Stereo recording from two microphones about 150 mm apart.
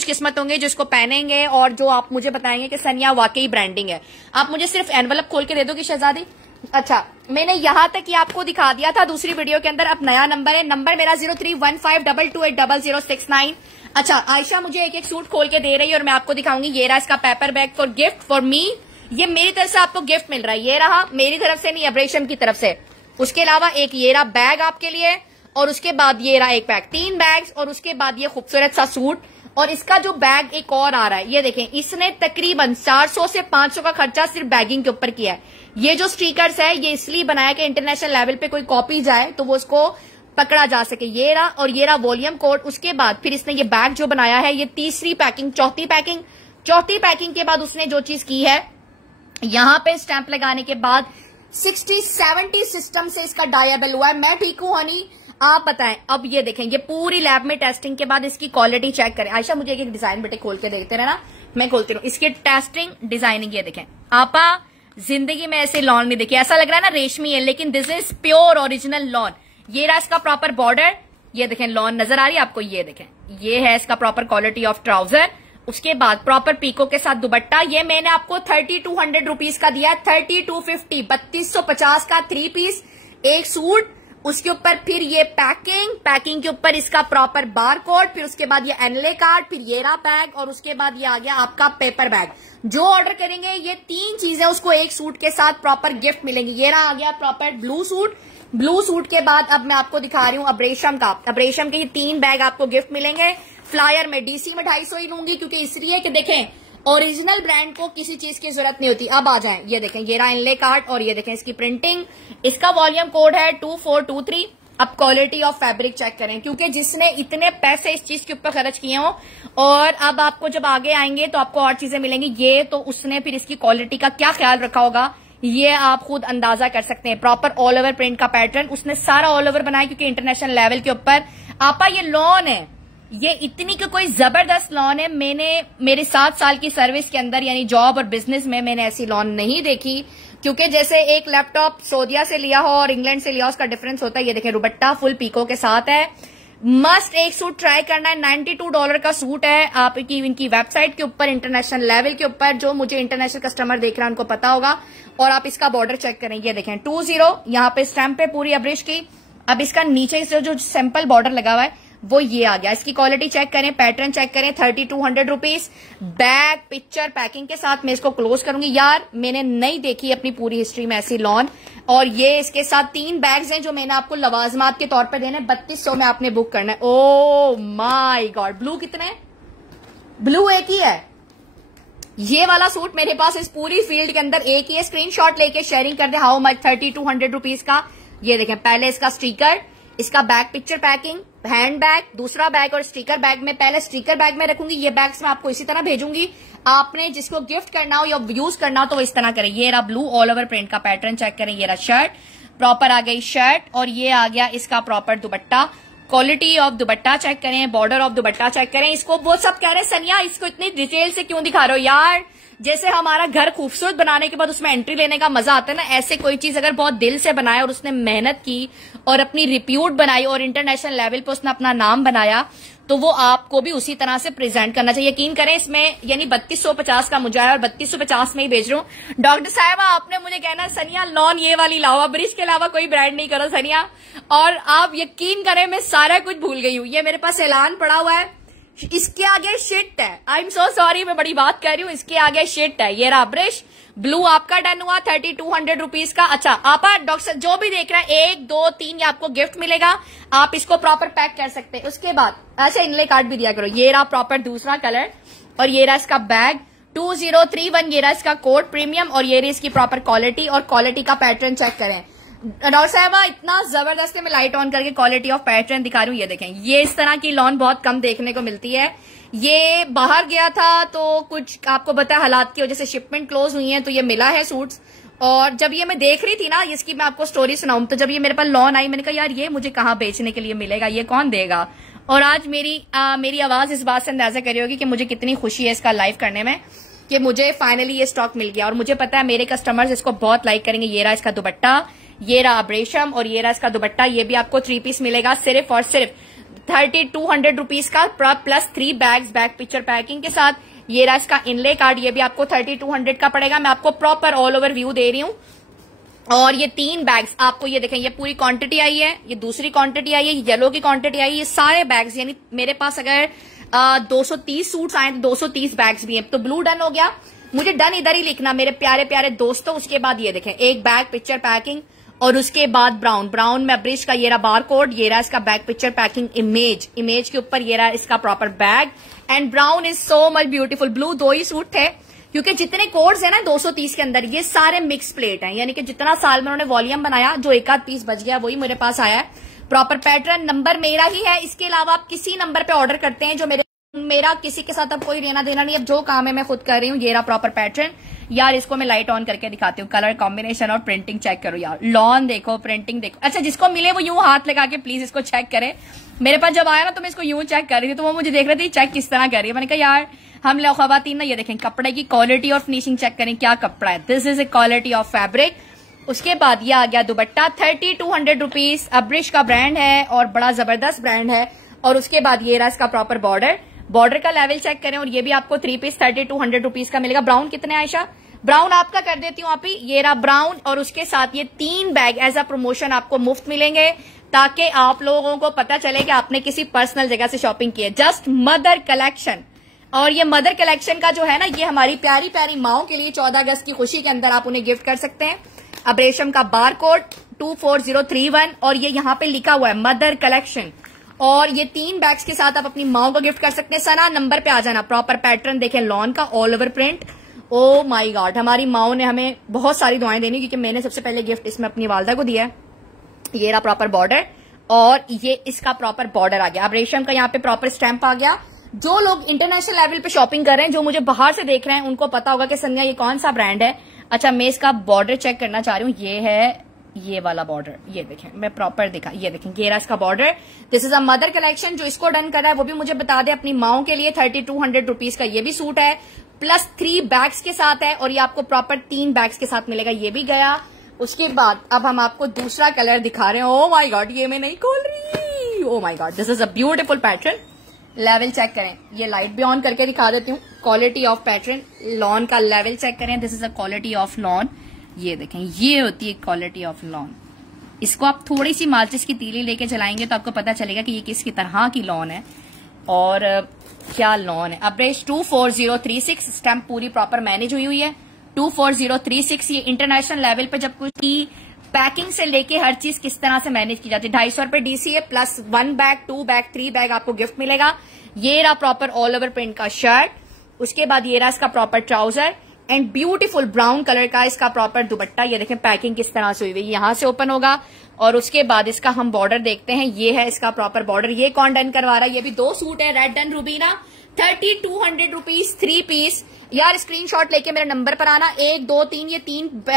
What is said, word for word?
किस्मत होंगे जो इसको पहनेंगे और जो आप मुझे बताएंगे कि सनिया वाकई ब्रांडिंग है। आप मुझे सिर्फ एनवलप खोल के दे दोगे शहजादी। अच्छा, मैंने यहां तक ही आपको दिखा दिया था दूसरी वीडियो के अंदर। अब नया नंबर है, नंबर मेरा zero three one five double two eight double zero six nine. अच्छा, आयशा मुझे एक एक सूट खोल के दे रही है और मैं आपको दिखाऊंगी। ये रहा इसका paper bag for gift for me. ये मेरी तरफ से आपको गिफ्ट मिल रहा है। ये रहा मेरी तरफ से नहीं, अब्रेशम की तरफ से। उसके अलावा एक ये रहा बैग आपके लिए, और उसके बाद ये रहा एक बैग, तीन बैग्स, और उसके बाद ये खूबसूरत सा सूट। और इसका जो बैग एक और आ रहा है, ये देखें, इसने तकरीबन चार सौ से पांच सौ का खर्चा सिर्फ बैगिंग के ऊपर किया है। ये जो स्टिकर्स है ये इसलिए बनाया कि इंटरनेशनल लेवल पे कोई कॉपी जाए तो वो उसको पकड़ा जा सके। ये रहा, और ये रहा वॉल्यूम कोड। उसके बाद फिर इसने ये बैग जो बनाया है, ये तीसरी पैकिंग, चौथी पैकिंग, चौथी पैकिंग के बाद उसने जो चीज की है, यहां पे स्टैंप लगाने के बाद सिक्सटी सेवेंटी सिस्टम से इसका डायबल हुआ है। मैं ठीक हूं हनी, आप बताएं। अब ये देखें, ये पूरी लैब में टेस्टिंग के बाद इसकी क्वालिटी चेक करें। आयशा मुझे एक डिजाइन बेटे खोल के देखते रहना, मैं खोलती रहूं। इसकी टेस्टिंग डिजाइनिंग ये देखें, आपा जिंदगी में ऐसे लॉन नहीं देखी। ऐसा लग रहा है ना रेशमी है, लेकिन this is pure original lawn. ये रहा इसका प्रॉपर बॉर्डर, ये देखें लॉन नजर आ रही है आपको। ये देखें, ये है इसका प्रॉपर क्वालिटी ऑफ ट्राउजर। उसके बाद प्रॉपर पीको के साथ दुपट्टा। ये मैंने आपको थर्टी टू हंड्रेड रुपीज का दिया, थर्टी टू फिफ्टी, बत्तीस सौ पचास का थ्री पीस एक सूट। उसके ऊपर फिर ये पैकिंग, पैकिंग के ऊपर इसका प्रॉपर बार कोड, फिर उसके बाद ये एनले कार्ड, फिर ये रहा बैग, और उसके बाद ये आ गया आपका पेपर बैग। जो ऑर्डर करेंगे ये तीन चीजें उसको एक सूट के साथ प्रॉपर गिफ्ट मिलेंगी। ये रहा आ गया proper blue suit. Blue suit के बाद अब मैं आपको दिखा रही हूँ अब्रेशम का। अब्रेशम के ये तीन बैग आपको गिफ्ट मिलेंगे। फ्लायर में डीसी में ढाई सौ ही लूंगी, क्योंकि इसलिए कि देखें ओरिजिनल ब्रांड को किसी चीज की जरूरत नहीं होती। अब आ जाएं, ये देखें, ये रहा इनले कार्ड, और ये देखें इसकी प्रिंटिंग। इसका वॉल्यूम कोड है टू फोर टू थ्री। अब क्वालिटी ऑफ फैब्रिक चेक करें, क्योंकि जिसने इतने पैसे इस चीज के ऊपर खर्च किए हो, और अब आपको जब आगे आएंगे तो आपको और चीजें मिलेंगी। ये तो उसने फिर इसकी क्वालिटी का क्या ख्याल रखा होगा, ये आप खुद अंदाजा कर सकते हैं। प्रॉपर ऑल ओवर प्रिंट का पैटर्न उसने सारा ऑल ओवर बनाया, क्योंकि इंटरनेशनल लेवल के ऊपर आपा ये लॉन है, ये इतनी की कोई जबरदस्त लॉन है। मैंने मेरे सात साल की सर्विस के अंदर, यानी जॉब और बिजनेस में, मैंने ऐसी लॉन नहीं देखी। क्योंकि जैसे एक लैपटॉप सऊदीया से लिया हो और इंग्लैंड से लिया हो, उसका डिफरेंस होता है। ये देखें, रुबट्टा फुल पीको के साथ है। मस्ट एक सूट ट्राई करना है। नाइन्टी टू डॉलर का सूट है। आप की इनकी वेबसाइट के ऊपर, इंटरनेशनल लेवल के ऊपर, जो मुझे इंटरनेशनल कस्टमर देख रहा है उनको पता होगा। और आप इसका बॉर्डर चेक करें, ये देखें टू जीरो, यहाँ पे स्टैंप पे पूरी अब्रिश की। अब इसका नीचे से जो सिंपल बॉर्डर लगा हुआ है वो ये आ गया। इसकी क्वालिटी चेक करें, पैटर्न चेक करें। Thirty two hundred rupees bag, picture, packing के साथ मैं इसको क्लोज करूंगी। यार मैंने नहीं देखी अपनी पूरी हिस्ट्री में ऐसी लॉन। और ये इसके साथ तीन बैग्स हैं जो मैंने आपको लवाजमात के तौर पे देने। बत्तीस सौ में आपने बुक करना है। ओ माय गॉड, ब्लू कितने? ब्लू एक ही है। ये वाला सूट मेरे पास इस पूरी फील्ड के अंदर एक ही है। स्क्रीनशॉट लेके शेयरिंग कर दे। How much? Thirty two hundred rupees का। ये देखें, पहले इसका स्टिकर, इसका bag, picture packing, hand bag, दूसरा बैग और स्टिकर बैग में। पहले स्टिकर बैग में रखूंगी। ये बैग्स मैं आपको इसी तरह भेजूंगी। आपने जिसको गिफ्ट करना हो या यूज करना हो तो वो इस तरह करें। ये रहा ब्लू ऑल ओवर प्रिंट का पैटर्न चेक करें। ये रहा शर्ट, प्रॉपर आ गई शर्ट, और ये आ गया इसका proper dupatta. Quality of dupatta check करें, बॉर्डर ऑफ दुपट्टा चेक करें। इसको वो सब कह रहे हैं सनिया इसको इतनी डिटेल से क्यों दिखा रहे हो यार? जैसे हमारा घर खूबसूरत बनाने के बाद उसमें एंट्री लेने का मजा आता है ना, ऐसे कोई चीज अगर बहुत दिल से बनाया और उसने मेहनत की और अपनी रिप्यूट बनाई और इंटरनेशनल लेवल पर उसने अपना नाम बनाया, तो वो आपको भी उसी तरह से प्रेजेंट करना चाहिए। यकीन करें, इसमें यानी बत्तीस सौ पचास का मुझे आया और बत्तीस सौ पचास में ही भेज रहा हूँ। डॉक्टर साहबा आपने मुझे कहना सनिया लॉन ये वाली लाओ, ब्रिज के अलावा कोई ब्रांड नहीं करो सनिया। और आप यकीन करें मैं सारा कुछ भूल गई हूँ। ये मेरे पास ऐलान पड़ा हुआ है, इसके आगे शिट है। आई एम सो सॉरी, मैं बड़ी बात कर रही हूँ, इसके आगे शिट है। ये रहा ब्रश ब्लू आपका डन हुआ थर्टी टू हंड्रेड रुपीज का। अच्छा आप डॉक्टर जो भी देख रहा है, एक दो तीन ये आपको गिफ्ट मिलेगा, आप इसको प्रॉपर पैक कर सकते हैं। उसके बाद अच्छा इनले कार्ड भी दिया करो। ये रहा प्रॉपर दूसरा कलर, और ये रहा इसका bag to zero three one. ये रहा इसका कोड प्रीमियम, और ये रही इसकी प्रॉपर क्वालिटी, और क्वालिटी का पैटर्न चेक करें। डॉक्टर साहबा इतना जबरदस्त है, मैं लाइट ऑन करके क्वालिटी ऑफ पैटर्न दिखा रही हूँ। ये देखें, ये इस तरह की लॉन बहुत कम देखने को मिलती है। ये बाहर गया था तो कुछ आपको पता है हालात की वजह से शिपमेंट क्लोज हुई है, तो ये मिला है सूट्स। और जब ये मैं देख रही थी ना, इसकी मैं आपको स्टोरी सुनाऊं, तो जब ये मेरे पास लॉन आई मैंने कहा यार ये मुझे कहाँ बेचने के लिए मिलेगा, ये कौन देगा। और आज मेरी आ, मेरी आवाज इस बात से अंदाजा करी होगी कि मुझे कितनी खुशी है इसका लाइव करने में कि मुझे फाइनली ये स्टॉक मिल गया। और मुझे पता है मेरे कस्टमर्स इसको बहुत लाइक करेंगे। ये रहा इसका दुपट्टा, ये रहा रेशम और ये रहा इसका दुपट्टा। ये भी आपको थ्री पीस मिलेगा सिर्फ और सिर्फ थर्टी टू हंड्रेड रुपीज का plus three bags back picture packing के साथ। ये रहा इसका इनले कार्ड, ये भी आपको थर्टी टू हंड्रेड का पड़ेगा। मैं आपको प्रॉपर ऑल ओवर व्यू दे रही हूँ। और ये तीन बैग्स आपको ये देखें, ये पूरी क्वांटिटी आई है, ये दूसरी क्वांटिटी आई है, ये येलो की क्वांटिटी आई है। ये सारे बैग्स यानी मेरे पास अगर आ, दो सौ तीस सूट्स आए तो दो सौ तीस बैग्स भी हैं। तो ब्लू डन हो गया, मुझे डन इधर ही लिखना मेरे प्यारे प्यारे दोस्तों। उसके बाद ये देखें एक बैग पिक्चर पैकिंग और उसके बाद ब्राउन ब्राउन में ब्रिज का ये रहा बार कोड, ये रहा इसका bag picture packing image, image के ऊपर ये रहा इसका proper bag. And brown is so much beautiful. Blue दो ही सूट थे क्योंकि जितने कोड्स है ना दो सौ तीस के अंदर ये सारे मिक्स प्लेट हैं, यानी कि जितना साल में उन्होंने वॉल्यूम बनाया जो एक आध पीस बच गया वही मेरे पास आया है। प्रॉपर पैटर्न नंबर मेरा ही है, इसके अलावा आप किसी नंबर पे ऑर्डर करते हैं जो मेरे मेरा किसी के साथ अब कोई लेना देना नहीं। अब जो काम है मैं खुद कर रही हूँ। ये रहा प्रॉपर पैटर्न। यार इसको मैं लाइट ऑन करके दिखाती हूँ, कलर कॉम्बिनेशन और प्रिंटिंग चेक करो यार, लॉन देखो, प्रिंटिंग देखो। अच्छा जिसको मिले वो यूं हाथ लगा के प्लीज इसको चेक करे। मेरे पास जब आया ना तो मैं इसको यूं चेक कर रही थी तो वो मुझे देख रहे थे चेक किस तरह कर रही है। मैंने कहा यार हम लोग खवातीन ना ये देखें कपड़े की क्वालिटी और फिनिशिंग चेक करें क्या कपड़ा है। This is a quality of fabric. उसके बाद ये आ गया दुपट्टा, thirty two hundred rupees, Abrish का ब्रांड है और बड़ा जबरदस्त ब्रांड है। और उसके बाद ये रहा इसका प्रॉपर बॉर्डर, बॉर्डर का लेवल चेक करें। और ये भी आपको three piece thirty two hundred rupees का मिलेगा। ब्राउन कितने आयशा? ब्राउन आपका कर देती हूँ आप ही, ये रहा ब्राउन। और उसके साथ ये तीन बैग एज अ प्रमोशन आपको मुफ्त मिलेंगे ताकि आप लोगों को पता चले कि आपने किसी पर्सनल जगह से शॉपिंग की है। Just mother collection. और ये मदर कलेक्शन का जो है ना ये हमारी प्यारी प्यारी माओ के लिए चौदह अगस्त की खुशी के अंदर आप उन्हें गिफ्ट कर सकते हैं। अब रेशम का bar code to four zero three one और ये यहाँ पे लिखा हुआ है मदर कलेक्शन। और ये तीन बैग्स के साथ आप अपनी माओ को गिफ्ट कर सकते हैं। सना नंबर पे आ जाना। प्रॉपर पैटर्न देखें लॉन का, all over print. Oh my God, हमारी माओ ने हमें बहुत सारी दुआएं देनी क्योंकि मैंने सबसे पहले गिफ्ट इसमें अपनी वालदा को दिया है। ये रहा प्रॉपर बॉर्डर और ये इसका प्रॉपर बॉर्डर आ गया। अब रेशम का यहाँ पे प्रॉपर स्टैंप आ गया। जो लोग इंटरनेशनल लेवल पे शॉपिंग कर रहे हैं, जो मुझे बाहर से देख रहे हैं, उनको पता होगा कि सन्या ये कौन सा ब्रांड है। अच्छा मैं इसका बॉर्डर चेक करना चाह रही हूँ। ये है ये वाला बॉर्डर, ये देखें मैं प्रॉपर दिखा, ये देखें ये रहा इसका border. This is a mother collection. जो इसको डन कर रहा है वो भी मुझे बता दे अपनी माओ के लिए। थर्टी टू हंड्रेड रुपीज का ये भी सूट है, प्लस थ्री बैग्स के साथ है और ये आपको प्रॉपर तीन बैग्स के साथ मिलेगा। ये भी गया। उसके बाद अब हम आपको दूसरा कलर दिखा रहे हैं। ओ माय गॉड, ये मैं नहीं खोल रही। Oh my God, this is a beautiful pattern. Level check करें, ये लाइट भी ऑन करके दिखा देती हूँ। क्वालिटी ऑफ पैटर्न, लॉन का लेवल चेक करें। This is a quality of lawn. ये देखें ये होती है क्वालिटी ऑफ लॉन। इसको आप थोड़ी सी माचिस की तीली लेके चलाएंगे तो आपको पता चलेगा कि ये किस तरह की लॉन है और क्या लॉन है। Abresh to four zero three six, stamp पूरी प्रॉपर मैनेज हुई हुई है। To four zero three six, ये इंटरनेशनल लेवल पे जब कुछ की पैकिंग से लेके हर चीज किस तरह से मैनेज की जाती है। ढाई सौ रुपए DCA plus one bag, to bag, three bag आपको गिफ्ट मिलेगा। ये रहा प्रॉपर ऑल ओवर प्रिंट का शर्ट। उसके बाद ये रहा इसका proper trouser and beautiful brown colour का इसका प्रॉपर दुपट्टा। ये देखें पैकिंग किस तरह से हुई हुई, यहां से ओपन होगा। और उसके बाद इसका हम बॉर्डर देखते हैं। ये है इसका प्रॉपर बॉर्डर। ये कौन डन करवा रहा है? ये भी दो सूट है, red and Rubina, thirty two hundred rupees three piece. यार स्क्रीनशॉट लेके मेरे नंबर पर आना। एक दो तीन, ये तीन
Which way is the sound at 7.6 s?
Centre (ahead or behind).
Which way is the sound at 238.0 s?
15° right (ahead or behind).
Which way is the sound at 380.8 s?
5° right (ahead or behind).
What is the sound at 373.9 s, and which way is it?
A woman's voice, centre (ahead or behind).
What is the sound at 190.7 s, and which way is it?
A woman's voice, 15° right (ahead or behind).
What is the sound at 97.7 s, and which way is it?
A woman's voice, 20° right (ahead or behind).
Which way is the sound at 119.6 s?
10° right (ahead or behind).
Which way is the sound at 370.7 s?
15° right (ahead or behind).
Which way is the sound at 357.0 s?
Centre (ahead or behind).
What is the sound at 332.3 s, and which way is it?
A woman's voice, 10° right (ahead or behind).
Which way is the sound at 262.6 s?
20° right (ahead or behind).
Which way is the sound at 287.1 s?
25° right (ahead or behind).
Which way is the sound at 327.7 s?
10° right (ahead or behind).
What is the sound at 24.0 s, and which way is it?
A woman's voice, centre (ahead or behind).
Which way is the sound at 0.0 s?
Centre (ahead or behind).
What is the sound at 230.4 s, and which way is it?
A woman's voice, 10° right (ahead or behind).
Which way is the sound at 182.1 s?
15° right (ahead or behind).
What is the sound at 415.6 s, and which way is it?
A woman's voice, 10° right (ahead or behind).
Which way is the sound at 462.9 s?
15° right (ahead or behind).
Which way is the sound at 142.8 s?
15° right (ahead or behind).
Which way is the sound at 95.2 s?
20° right (ahead or behind).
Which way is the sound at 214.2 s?
10° right (ahead or behind).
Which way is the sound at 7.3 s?
20° left (ahead or behind).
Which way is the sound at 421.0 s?
10° right (ahead or behind).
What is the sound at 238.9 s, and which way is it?
A woman's voice, 20° right (ahead or behind).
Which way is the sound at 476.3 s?
15° right (ahead or behind).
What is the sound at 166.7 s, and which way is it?
A woman's voice, 5° right (ahead or behind).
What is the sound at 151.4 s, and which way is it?
A woman's voice, 15° right (ahead or behind).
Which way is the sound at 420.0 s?
Centre (ahead or behind).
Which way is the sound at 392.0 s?
25° right (ahead or behind).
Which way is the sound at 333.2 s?
20° right (ahead or behind).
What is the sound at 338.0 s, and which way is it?
A woman's voice, 20° right (ahead or behind).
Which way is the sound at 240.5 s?
Centre (ahead or behind).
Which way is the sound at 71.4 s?
5° right (ahead or behind).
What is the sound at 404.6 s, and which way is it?
A woman's voice, 15° right (ahead or behind).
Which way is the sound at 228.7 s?
10° left (ahead or behind).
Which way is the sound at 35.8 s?
Centre (ahead or behind).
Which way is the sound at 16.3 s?
Centre (ahead or behind).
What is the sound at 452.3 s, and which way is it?
A woman's voice, 20° right (ahead or behind).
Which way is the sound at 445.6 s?
Centre (ahead or behind).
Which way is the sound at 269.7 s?
10° right (ahead or behind).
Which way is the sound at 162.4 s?
10° right (ahead or behind).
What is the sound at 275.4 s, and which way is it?
A woman's voice, 20° right (ahead or behind).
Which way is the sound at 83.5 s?
20° right (ahead or behind).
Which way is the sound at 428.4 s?
Centre (ahead or behind).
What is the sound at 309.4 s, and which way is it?
A woman's voice, centre (ahead or behind).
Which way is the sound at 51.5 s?
20° right (ahead or behind).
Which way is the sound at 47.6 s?
10° right (ahead or behind).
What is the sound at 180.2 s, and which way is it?
A woman's voice, 20° right (ahead or behind).